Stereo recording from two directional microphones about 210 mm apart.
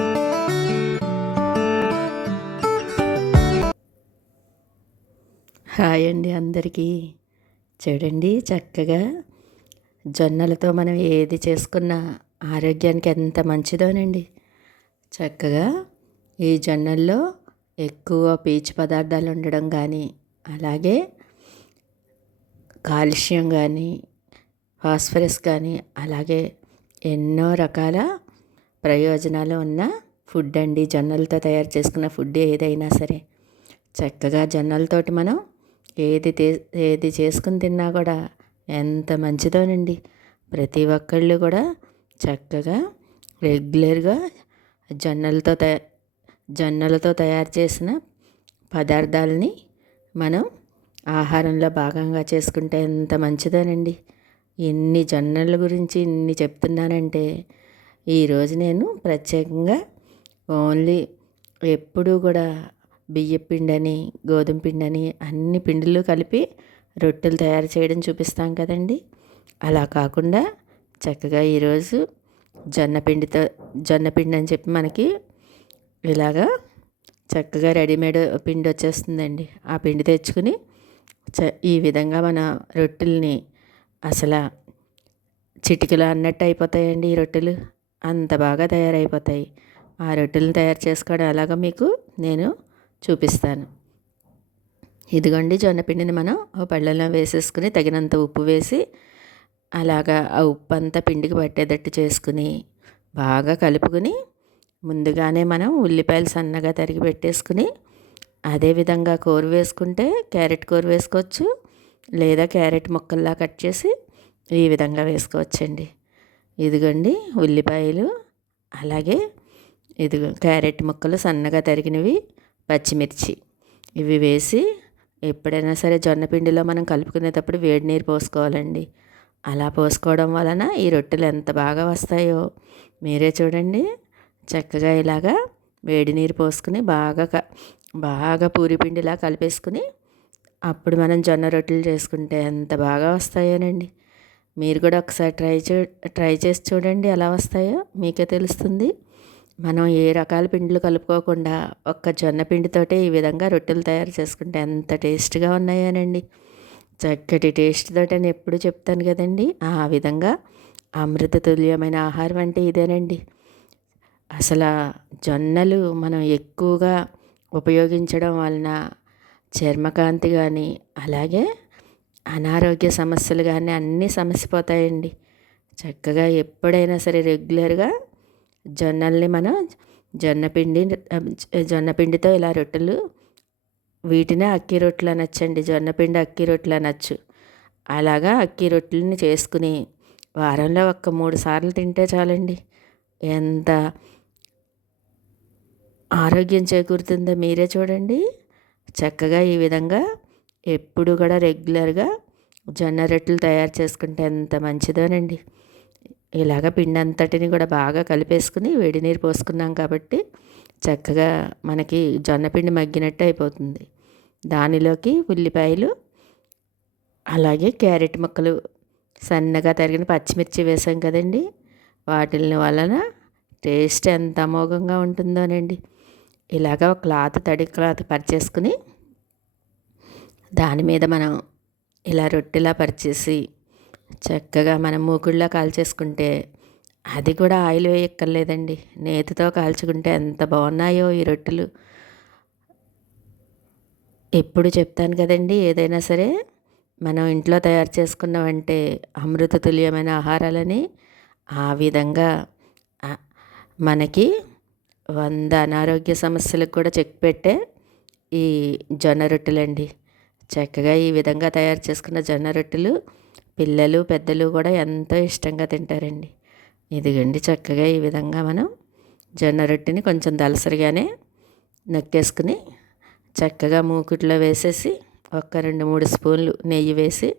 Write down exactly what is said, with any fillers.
Hi అండి అందరికీ. చూడండి, చక్కగా జొన్నలతో మనం ఏది చేసుకున్నా ఆరోగ్యానికి ఎంత మంచిదోనండి. చక్కగా ఈ జొన్నల్లో ఎక్కువ పీచు పదార్థాలు ఉండడం కానీ, అలాగే కాల్షియం కానీ, ఫాస్ఫరస్ కానీ, అలాగే ఎన్నో రకాల ప్రయోజనాలు ఉన్న ఫుడ్ అండి. జొన్నలతో తయారు చేసుకున్న ఫుడ్ ఏదైనా సరే చక్కగా జొన్నలతోటి మనం ఏది ఏది చేసుకుని తిన్నా కూడా ఎంత మంచిదోనండి. ప్రతి ఒక్కళ్ళు కూడా చక్కగా రెగ్యులర్గా జొన్నలతో తయా జొన్నలతో తయారు చేసిన పదార్థాలని మనం ఆహారంలో భాగంగా చేసుకుంటే ఎంత మంచిదోనండి. ఇన్ని జొన్నల గురించి ఇన్ని చెప్తున్నానంటే ఈరోజు నేను ప్రత్యేకంగా ఓన్లీ ఎప్పుడూ కూడా బియ్యం పిండని, గోధుమ పిండని అన్ని పిండిలు కలిపి రొట్టెలు తయారు చేయడం చూపిస్తాం కదండి. అలా కాకుండా చక్కగా ఈరోజు జొన్న పిండితో జొన్న పిండి అని చెప్పి మనకి ఇలాగా చక్కగా రెడీమేడ్ పిండి వచ్చేస్తుందండి. ఆ పిండి తెచ్చుకుని చ ఈ విధంగా మన రొట్టెల్ని అసలు చిటికలు అన్నట్టు అయిపోతాయండి. ఈ రొట్టెలు అంత బాగా తయారైపోతాయి. ఆ రొట్టెలను తయారు చేసుకోవడం అలాగా మీకు నేను చూపిస్తాను. ఇదిగోండి, జొన్నపిండిని మనం ఒక పళ్ళెంలో వేసేసుకుని తగినంత ఉప్పు వేసి అలాగా ఆ ఉప్పు అంతా పిండికి పట్టేటట్టు చేసుకుని బాగా కలుపుకుని ముందుగానే మనం ఉల్లిపాయలు సన్నగా తరిగి పెట్టేసుకుని అదేవిధంగా కూర వేసుకుంటే క్యారెట్ కూర వేసుకోవచ్చు, లేదా క్యారెట్ ముక్కల్లా కట్ చేసి ఈ విధంగా వేసుకోవచ్చండి. ఇదిగోండి ఉల్లిపాయలు, అలాగే ఇదిగో క్యారెట్ ముక్కలు సన్నగా తరిగినవి, పచ్చిమిర్చి ఇవి వేసి ఎప్పుడైనా సరే జొన్నపిండిలో మనం కలుపుకునేటప్పుడు వేడి నీరు పోసుకోవాలండి. అలా పోసుకోవడం వలన ఈ రొట్టెలు ఎంత బాగా వస్తాయో మీరే చూడండి. చక్కగా ఇలాగా వేడి నీరు పోసుకుని బాగా బాగా పూరిపిండిలా కలిపేసుకుని అప్పుడు మనం జొన్న రొట్టెలు చేసుకుంటే ఎంత బాగా వస్తాయోనండి. మీరు కూడా ఒకసారి ట్రై చే ట్రై చేసి చూడండి, ఎలా వస్తాయో మీకే తెలుస్తుంది. మనం ఏ రకాల పిండిలు కలుపుకోకుండా ఒక్క జొన్న పిండితోటే ఈ విధంగా రొట్టెలు తయారు చేసుకుంటే ఎంత టేస్ట్గా ఉన్నాయోనండి. చక్కటి టేస్ట్ తోటి అని ఎప్పుడు చెప్తాను కదండి. ఆ విధంగా అమృత తుల్యమైన ఆహారం అంటే ఇదేనండి. అసలు జొన్నలు మనం ఎక్కువగా ఉపయోగించడం వలన చర్మకాంతి కానీ, అలాగే అనారోగ్య సమస్యలు కానీ అన్నీ సమసిపోతాయండి. చక్కగా ఎప్పుడైనా సరే రెగ్యులర్గా జొన్నల్ని మనం జొన్నపిండి జొన్నపిండితో ఇలా రొట్టెలు, వీటినే అక్కి రొట్టెలు అనొచ్చండి. జొన్నపిండి అక్కి రొట్టెలు అనొచ్చు. అలాగా అక్కి రొట్టెలని చేసుకుని వారంలో ఒక్క మూడు సార్లు తింటే చాలండి. ఎంత ఆరోగ్యం చేకూరుతుందో మీరే చూడండి. చక్కగా ఈ విధంగా ఎప్పుడు కూడా రెగ్యులర్గా జొన్న రొట్టెలు తయారు చేసుకుంటే ఎంత మంచిదోనండి. ఇలాగ పిండి అంతటిని కూడా బాగా కలిపేసుకుని వేడి నీరు పోసుకున్నాం కాబట్టి చక్కగా మనకి జొన్నపిండి మగ్గినట్టు అయిపోతుంది. దానిలోకి ఉల్లిపాయలు, అలాగే క్యారెట్ ముక్కలు, సన్నగా తరిగిన పచ్చిమిర్చి వేసాం కదండి. వాటిని వలన టేస్ట్ ఎంత అమోఘంగా ఉంటుందోనండి. ఇలాగ ఒక క్లాత్ తడి క్లాత్ పరిచేసుకుని దాని మీద మనం ఇలా రొట్టెలా పరిచేసి చక్కగా మనం మూకుళ్ళలో కాల్చేసుకుంటే అది కూడా ఆయిల్ వేయక్కర్లేదండి. నేతితో కాల్చుకుంటే ఎంత బాగున్నాయో ఈ రొట్టెలు. ఎప్పుడు చెప్తాను కదండి, ఏదైనా సరే మనం ఇంట్లో తయారు చేసుకున్నామంటే అమృత తుల్యమైన ఆహారాలని. ఆ విధంగా మనకి వంద అనారోగ్య సమస్యలకు కూడా చెక్ పెట్టే ఈ జొన్న రొట్టెలండి. చక్కగా ఈ విధంగా తయారు చేసుకున్న జొన్న రొట్టెలు పిల్లలు పెద్దలు కూడా ఎంతో ఇష్టంగా తింటారండి. ఇదిగండి, చక్కగా ఈ విధంగా మనం జొన్న రొట్టెని కొంచెం దలసరిగానే నొక్కేసుకుని చక్కగా మూకుట్లో వేసేసి ఒక్క రెండు మూడు స్పూన్లు నెయ్యి వేసి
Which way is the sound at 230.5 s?
45° right (ahead or behind).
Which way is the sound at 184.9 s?
45° right (ahead or behind).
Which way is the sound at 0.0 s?
Centre (ahead or behind).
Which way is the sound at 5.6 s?
45° right (ahead or behind).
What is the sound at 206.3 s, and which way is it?
A woman's voice, 45° right (ahead or behind).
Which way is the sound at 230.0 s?
30° right (ahead or behind).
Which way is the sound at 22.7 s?
40° right (ahead or behind).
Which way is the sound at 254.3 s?
40° right (ahead or behind).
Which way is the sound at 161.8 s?
45° right (ahead or behind).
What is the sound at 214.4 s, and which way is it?
A woman's voice, 45° right (ahead or behind).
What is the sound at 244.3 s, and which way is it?
A woman's voice, 40° right (ahead or behind).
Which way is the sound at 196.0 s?
45° right (ahead or behind).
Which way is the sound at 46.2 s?
40° right (ahead or behind).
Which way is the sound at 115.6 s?
45° right (ahead or behind).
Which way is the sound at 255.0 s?
40° right (ahead or behind).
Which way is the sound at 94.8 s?
40° right (ahead or behind).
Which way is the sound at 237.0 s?
45° right (ahead or behind).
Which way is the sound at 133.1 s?
45° right (ahead or behind).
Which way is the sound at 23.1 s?
40° right (ahead or behind).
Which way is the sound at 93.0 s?
40° right (ahead or behind).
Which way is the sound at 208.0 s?
45° right (ahead or behind).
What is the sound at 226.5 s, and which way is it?
A woman's voice, 45° right (ahead or behind).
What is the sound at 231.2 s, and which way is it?
A woman's voice, 40° right (ahead or behind).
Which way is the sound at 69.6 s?
40° right (ahead or behind).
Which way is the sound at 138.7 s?
45° right (ahead or behind).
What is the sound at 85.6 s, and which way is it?
Speech, 45° right (ahead or behind).